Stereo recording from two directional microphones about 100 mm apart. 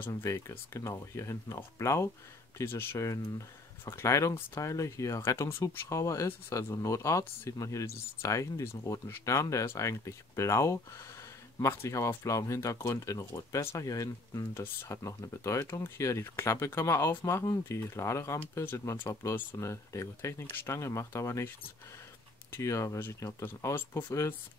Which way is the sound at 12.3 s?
30° left (ahead or behind).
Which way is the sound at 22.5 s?
30° left (ahead or behind).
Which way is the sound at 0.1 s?
30° left (ahead or behind).